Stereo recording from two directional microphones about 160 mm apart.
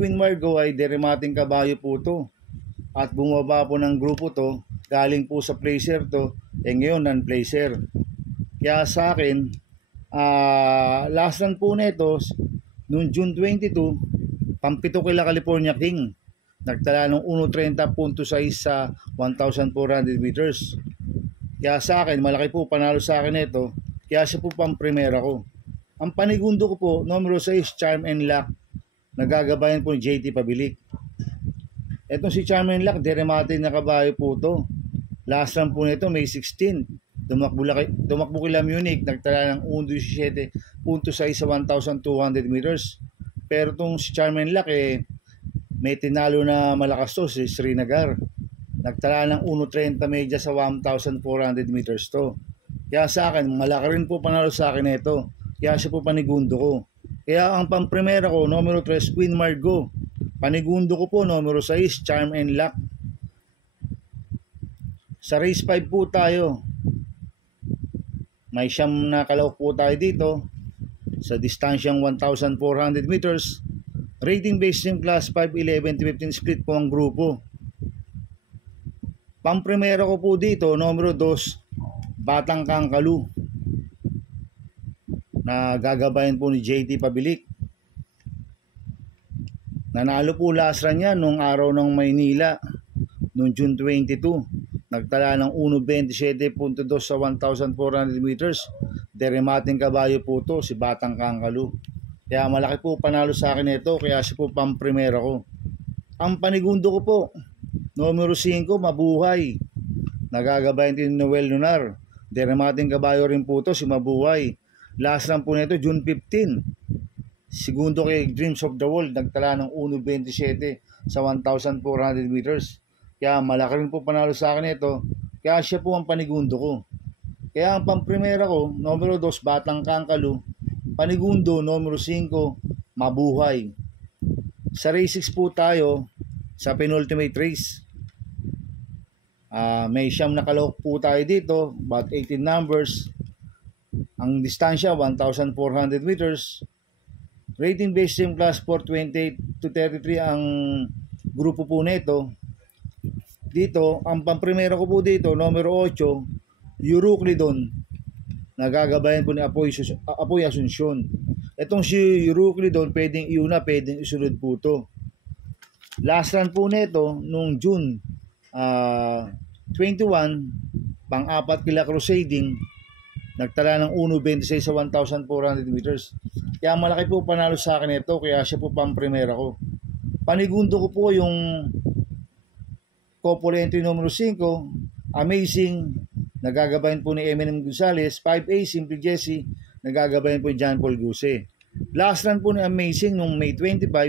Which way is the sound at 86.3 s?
50° right (ahead or behind).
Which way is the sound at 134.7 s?
55° right (ahead or behind).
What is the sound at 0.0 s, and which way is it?
Speech, 50° right (ahead or behind).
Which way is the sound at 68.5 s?
50° right (ahead or behind).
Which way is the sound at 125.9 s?
55° right (ahead or behind).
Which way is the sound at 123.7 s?
40° right (ahead or behind).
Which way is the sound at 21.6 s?
55° right (ahead or behind).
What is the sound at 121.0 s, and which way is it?
Speech, 50° right (ahead or behind).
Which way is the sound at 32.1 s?
50° right (ahead or behind).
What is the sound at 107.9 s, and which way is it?
A man's voice, 50° right (ahead or behind).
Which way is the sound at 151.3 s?
55° right (ahead or behind).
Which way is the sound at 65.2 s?
50° right (ahead or behind).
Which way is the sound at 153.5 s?
55° right (ahead or behind).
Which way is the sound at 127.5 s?
55° right (ahead or behind).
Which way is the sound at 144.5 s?
50° right (ahead or behind).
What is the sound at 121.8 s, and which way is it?
Speech, 30° right (ahead or behind).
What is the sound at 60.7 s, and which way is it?
Speech, 60° right (ahead or behind).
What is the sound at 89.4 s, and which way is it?
Speech, 50° right (ahead or behind).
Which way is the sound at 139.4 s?
55° right (ahead or behind).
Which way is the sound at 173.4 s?
50° right (ahead or behind).